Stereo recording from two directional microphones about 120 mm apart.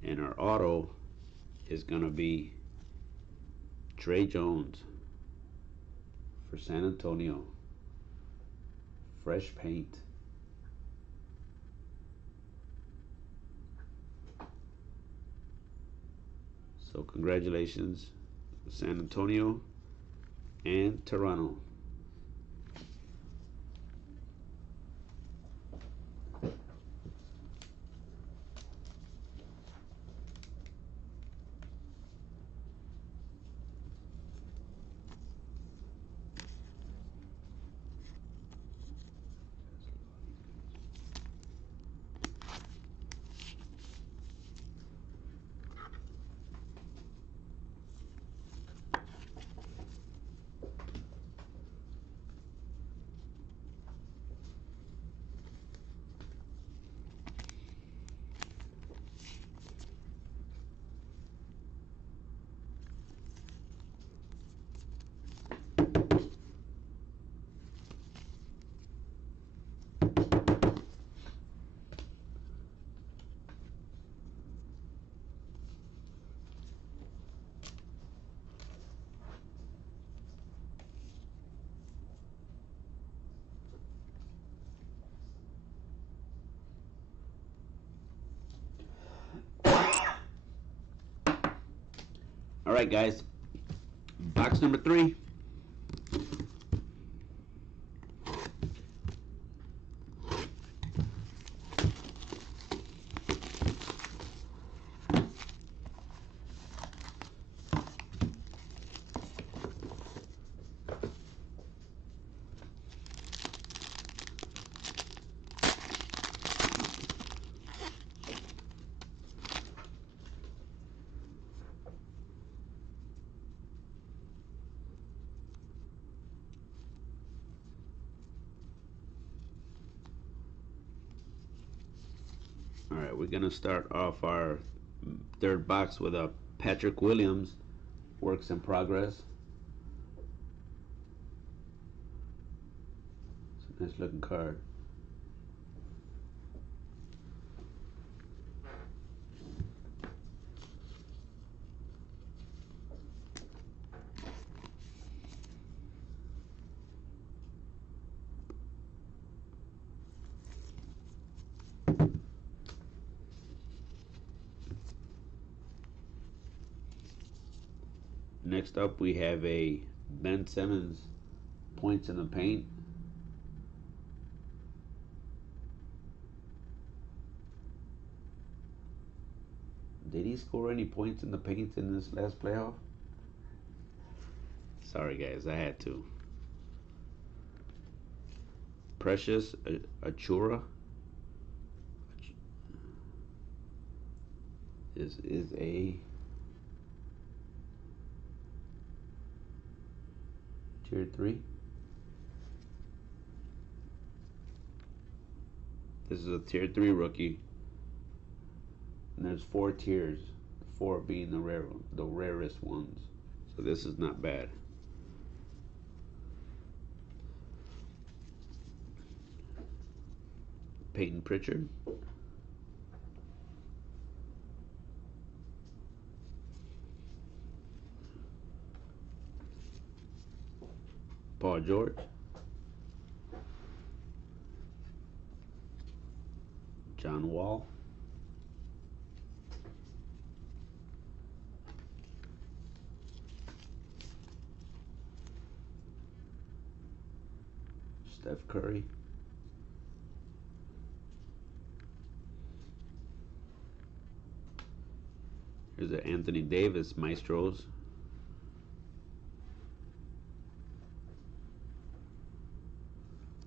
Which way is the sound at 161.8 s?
20° left (ahead or behind).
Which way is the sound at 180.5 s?
15° right (ahead or behind).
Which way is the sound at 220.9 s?
Centre (ahead or behind).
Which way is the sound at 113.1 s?
Centre (ahead or behind).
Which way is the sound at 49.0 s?
Centre (ahead or behind).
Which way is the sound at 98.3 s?
Centre (ahead or behind).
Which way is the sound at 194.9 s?
Centre (ahead or behind).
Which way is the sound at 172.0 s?
Centre (ahead or behind).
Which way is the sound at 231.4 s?
5° left (ahead or behind).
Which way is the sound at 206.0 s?
5° left (ahead or behind).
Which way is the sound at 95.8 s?
Centre (ahead or behind).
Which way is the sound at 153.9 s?
5° left (ahead or behind).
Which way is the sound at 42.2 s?
Centre (ahead or behind).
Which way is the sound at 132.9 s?
Centre (ahead or behind).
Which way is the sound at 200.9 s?
25° right (ahead or behind).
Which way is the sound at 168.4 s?
5° left (ahead or behind).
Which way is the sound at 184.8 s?
5° left (ahead or behind).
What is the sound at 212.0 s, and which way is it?
Speech, 15° right (ahead or behind).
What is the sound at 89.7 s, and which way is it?
Cough, centre (ahead or behind).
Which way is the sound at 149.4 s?
Centre (ahead or behind).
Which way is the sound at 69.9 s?
Centre (ahead or behind).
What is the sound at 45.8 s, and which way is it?
Dog, 30° left (ahead or behind).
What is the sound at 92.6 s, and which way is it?
A man's voice, 5° left (ahead or behind).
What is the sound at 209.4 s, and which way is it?
Speech, 25° right (ahead or behind).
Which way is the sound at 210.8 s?
15° right (ahead or behind).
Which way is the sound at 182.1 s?
Centre (ahead or behind).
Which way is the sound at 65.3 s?
Centre (ahead or behind).